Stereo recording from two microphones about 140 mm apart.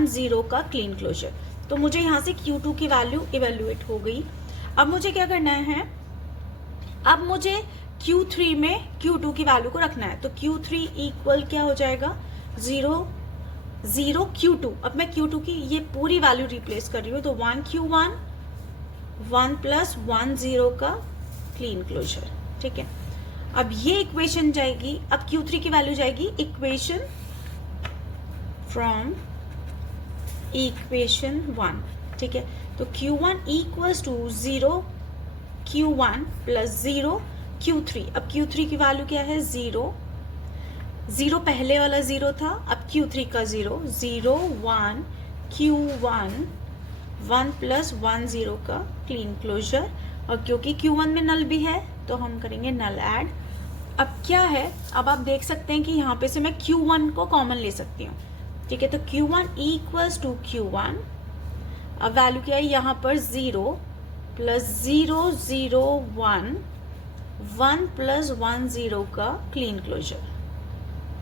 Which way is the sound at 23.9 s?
45° left (ahead or behind).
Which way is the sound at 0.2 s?
50° left (ahead or behind).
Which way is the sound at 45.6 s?
50° left (ahead or behind).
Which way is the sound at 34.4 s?
50° left (ahead or behind).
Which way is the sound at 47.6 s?
50° left (ahead or behind).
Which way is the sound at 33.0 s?
50° left (ahead or behind).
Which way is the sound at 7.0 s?
40° left (ahead or behind).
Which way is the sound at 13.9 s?
40° left (ahead or behind).